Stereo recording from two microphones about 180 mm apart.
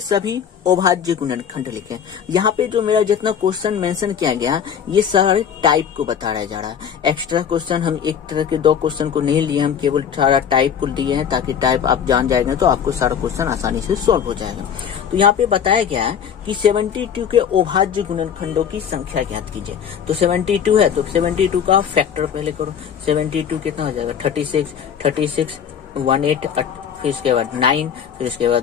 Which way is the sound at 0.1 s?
20° right (ahead or behind).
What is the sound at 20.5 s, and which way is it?
Speech, 30° right (ahead or behind).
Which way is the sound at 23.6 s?
30° right (ahead or behind).